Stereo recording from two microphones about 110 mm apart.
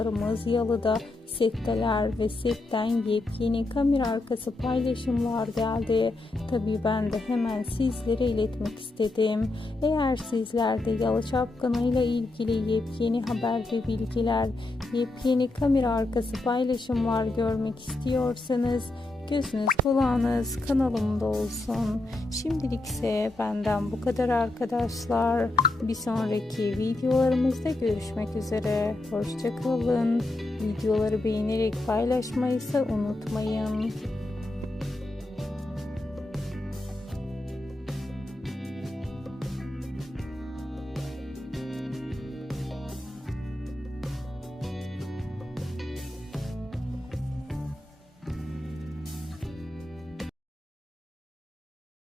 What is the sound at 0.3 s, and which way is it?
Speech, 50° left (ahead or behind).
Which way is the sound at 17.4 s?
40° left (ahead or behind).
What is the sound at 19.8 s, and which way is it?
Speech, centre (ahead or behind).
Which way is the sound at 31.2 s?
30° left (ahead or behind).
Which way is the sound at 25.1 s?
20° left (ahead or behind).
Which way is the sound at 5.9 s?
45° left (ahead or behind).